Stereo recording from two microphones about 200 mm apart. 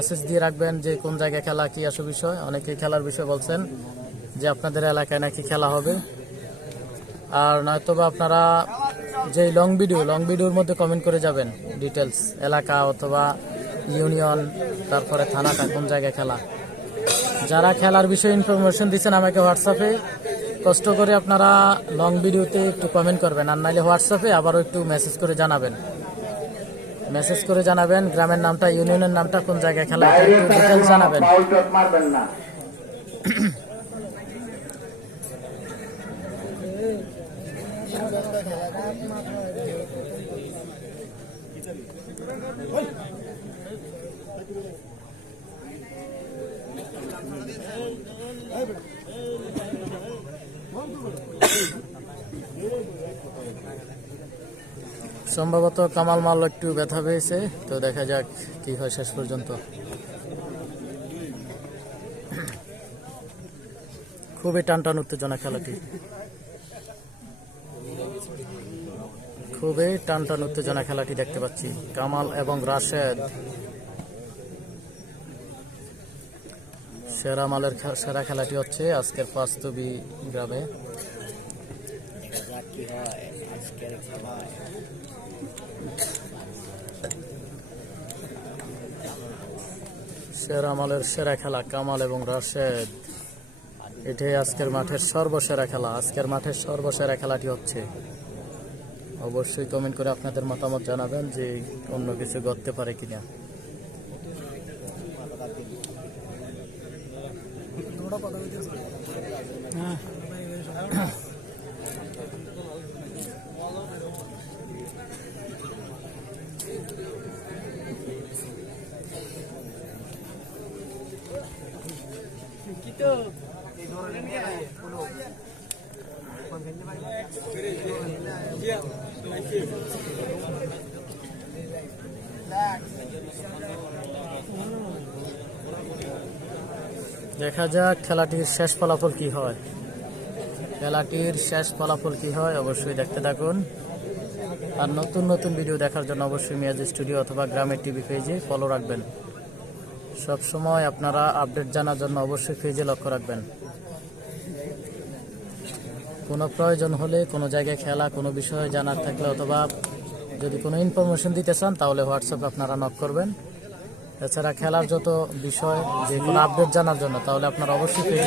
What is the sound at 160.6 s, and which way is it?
Speech, 20° right (ahead or behind).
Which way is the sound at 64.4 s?
10° right (ahead or behind).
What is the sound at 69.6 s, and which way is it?
A man's voice, 15° right (ahead or behind).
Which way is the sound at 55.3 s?
15° right (ahead or behind).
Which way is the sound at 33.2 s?
20° right (ahead or behind).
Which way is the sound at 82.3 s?
40° left (ahead or behind).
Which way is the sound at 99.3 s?
20° right (ahead or behind).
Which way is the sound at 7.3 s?
15° right (ahead or behind).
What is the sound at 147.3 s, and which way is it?
Speech, 10° right (ahead or behind).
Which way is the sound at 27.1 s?
20° right (ahead or behind).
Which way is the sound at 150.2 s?
15° right (ahead or behind).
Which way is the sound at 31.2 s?
50° left (ahead or behind).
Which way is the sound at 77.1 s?
10° right (ahead or behind).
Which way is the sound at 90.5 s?
15° right (ahead or behind).